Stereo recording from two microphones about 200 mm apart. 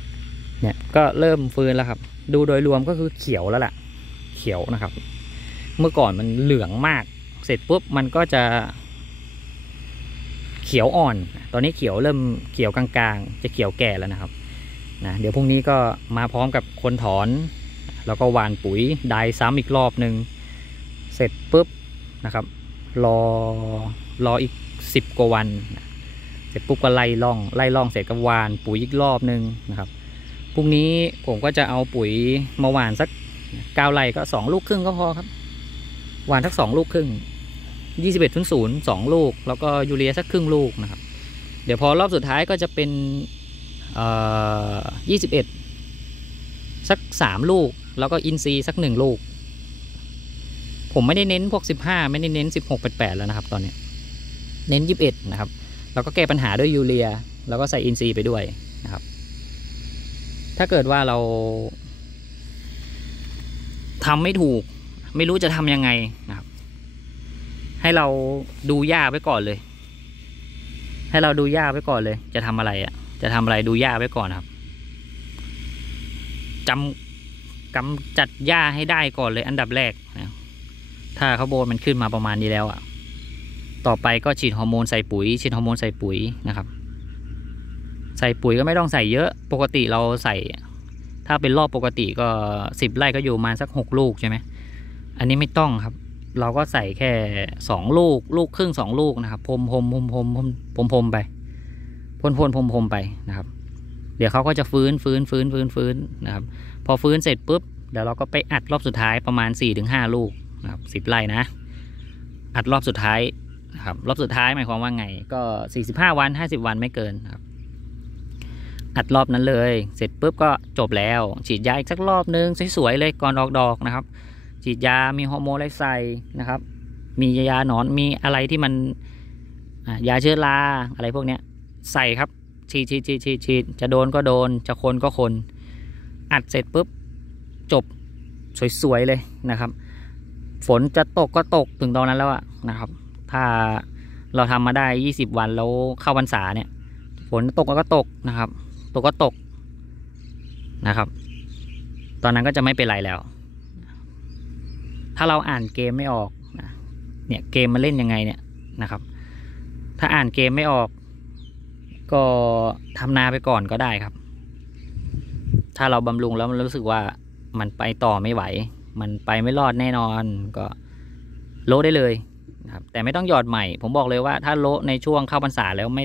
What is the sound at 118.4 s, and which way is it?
Speech, centre (ahead or behind).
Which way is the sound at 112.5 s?
Centre (ahead or behind).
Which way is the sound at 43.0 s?
30° right (ahead or behind).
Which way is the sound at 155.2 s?
Centre (ahead or behind).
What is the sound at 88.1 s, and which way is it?
A man's voice, 5° right (ahead or behind).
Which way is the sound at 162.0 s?
20° right (ahead or behind).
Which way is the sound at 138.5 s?
10° right (ahead or behind).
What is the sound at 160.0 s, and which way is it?
Speech, centre (ahead or behind).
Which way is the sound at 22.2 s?
10° right (ahead or behind).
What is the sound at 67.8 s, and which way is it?
Speech, 10° right (ahead or behind).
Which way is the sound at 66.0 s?
5° right (ahead or behind).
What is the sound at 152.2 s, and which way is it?
Speech, 10° right (ahead or behind).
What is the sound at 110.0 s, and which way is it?
Speech, 5° right (ahead or behind).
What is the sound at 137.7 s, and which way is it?
Speech, 25° left (ahead or behind).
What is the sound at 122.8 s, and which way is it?
Speech, centre (ahead or behind).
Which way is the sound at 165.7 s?
5° right (ahead or behind).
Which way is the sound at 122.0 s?
15° right (ahead or behind).